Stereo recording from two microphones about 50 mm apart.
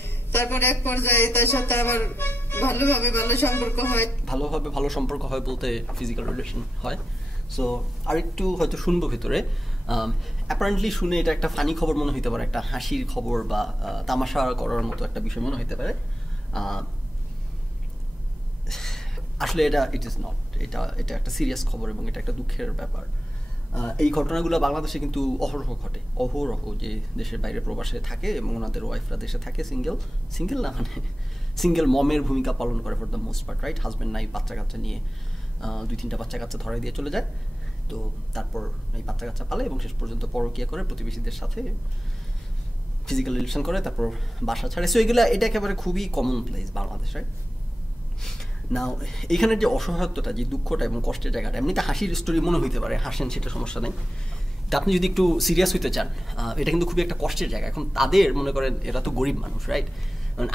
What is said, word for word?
তারপর এক পর্যায়ে তার সাথে আবার ভালোভাবে ভালো সম্পর্ক হয়। ভালোভাবে ভালো সম্পর্ক হয় বলতে ফিজিক্যাল রিলেশন হয়। সো আরেকটু হয়তো শুনবো ভিতরে, অ্যাপারেন্টলি শুনে এটা একটা ফানি খবর মনে হতে পারে, একটা হাসির খবর বা তামাশা করার মতো একটা বিষয় মনে হতে পারে। আসলে এটা ইট ইজ নট, এটা এটা একটা সিরিয়াস খবর এবং এটা একটা দুঃখের ব্যাপার। এই ঘটনাগুলো বাংলাদেশে কিন্তু অহরহ ঘটে, অহরহ যে দেশের বাইরে প্রবাসে থাকে এবং ওনাদের ওয়াইফরা দেশে থাকে, সিঙ্গেল সিঙ্গেল না মানে সিঙ্গেল মমের ভূমিকা পালন করে for the most part, right? Husband নাই, বাচ্চা কাচ্চা নিয়ে দুই তিনটা বাচ্চা কাচ্চা ধরাই দিয়ে চলে যায়, তো তারপর এই বাচ্চা কাচ্চা পালে এবং শেষ পর্যন্ত পরকীয়া করে প্রতিবেশীদের সাথে ফিজিক্যাল রিলেশন করে, তারপর বাসা ছাড়ে। সো এগুলো এটা একেবারে খুবই কমন প্লেস বাংলাদেশ, রাইট? নাও এইখানের যে অসহায়ত্বটা, যে দুঃখটা এবং কষ্টের জায়গাটা, এমনিতে হাসির স্টোরি মনে হইতে পারে, হাসেন, সেটা সমস্যা নেই। তা আপনি যদি একটু সিরিয়াস হইতে চান, এটা কিন্তু খুবই একটা কষ্টের জায়গা। এখন তাদের মনে করেন এরা তো গরিব মানুষ, রাইট?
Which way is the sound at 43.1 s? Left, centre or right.
Centre.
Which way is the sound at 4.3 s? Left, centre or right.
Centre.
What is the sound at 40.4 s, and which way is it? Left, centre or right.
Speech, centre.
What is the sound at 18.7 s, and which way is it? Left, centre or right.
Speech, centre.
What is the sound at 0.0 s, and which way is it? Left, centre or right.
Speech, left.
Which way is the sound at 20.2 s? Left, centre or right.
Centre.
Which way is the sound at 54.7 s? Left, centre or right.
Centre.